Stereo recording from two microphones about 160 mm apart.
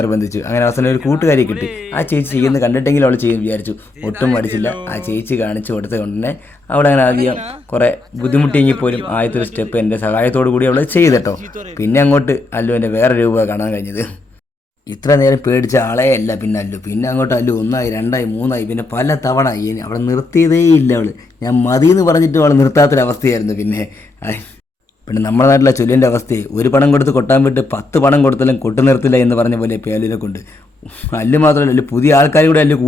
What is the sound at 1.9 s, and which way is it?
Speech, 15° left (ahead or behind).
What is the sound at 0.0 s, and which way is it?
Speech, 15° left (ahead or behind).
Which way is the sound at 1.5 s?
5° right (ahead or behind).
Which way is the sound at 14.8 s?
25° left (ahead or behind).